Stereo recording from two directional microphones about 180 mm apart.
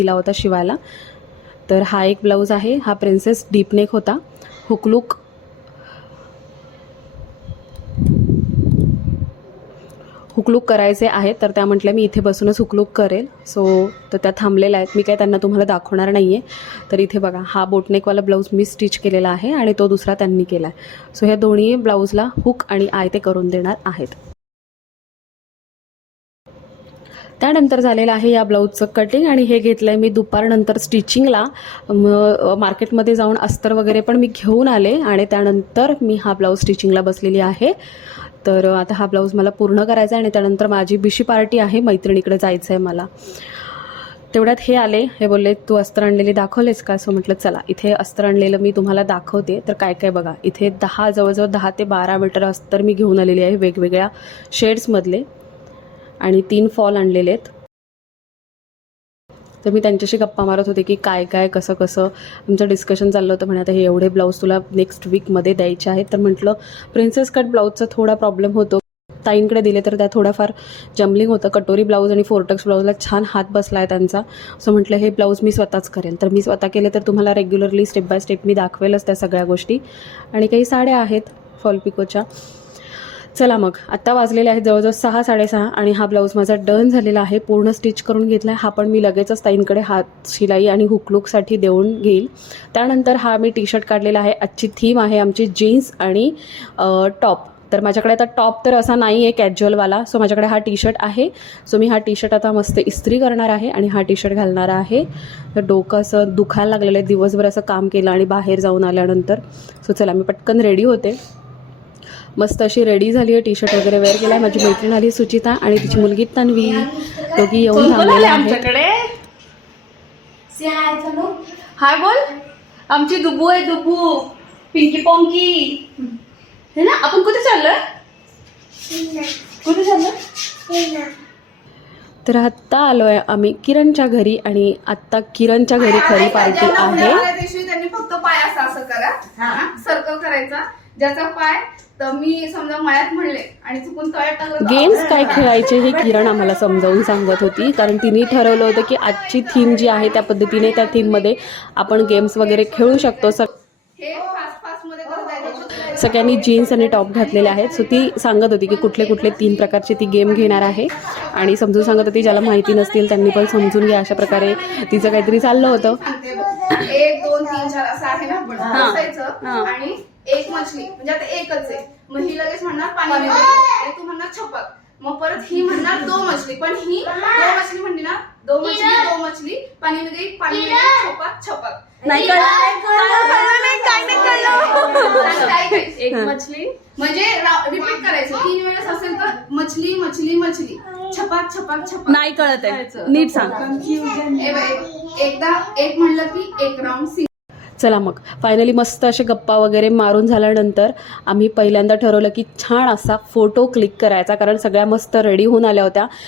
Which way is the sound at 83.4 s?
35° left (ahead or behind).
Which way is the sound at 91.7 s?
35° left (ahead or behind).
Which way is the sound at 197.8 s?
35° left (ahead or behind).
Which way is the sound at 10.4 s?
40° left (ahead or behind).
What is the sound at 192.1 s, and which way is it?
A woman's voice, 60° right (ahead or behind).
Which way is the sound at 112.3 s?
35° left (ahead or behind).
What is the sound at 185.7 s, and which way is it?
A woman's voice, 15° right (ahead or behind).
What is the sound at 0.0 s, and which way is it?
A woman's voice, 35° left (ahead or behind).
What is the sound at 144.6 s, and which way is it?
A woman's voice, 35° left (ahead or behind).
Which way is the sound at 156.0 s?
30° left (ahead or behind).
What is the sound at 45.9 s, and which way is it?
A woman's voice, 45° left (ahead or behind).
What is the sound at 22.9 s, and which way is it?
A woman's voice, 40° left (ahead or behind).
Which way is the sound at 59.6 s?
35° left (ahead or behind).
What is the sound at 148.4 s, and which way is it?
A woman's voice, 35° left (ahead or behind).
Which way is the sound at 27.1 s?
35° left (ahead or behind).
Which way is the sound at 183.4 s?
5° right (ahead or behind).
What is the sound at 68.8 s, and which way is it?
A woman's voice, 35° left (ahead or behind).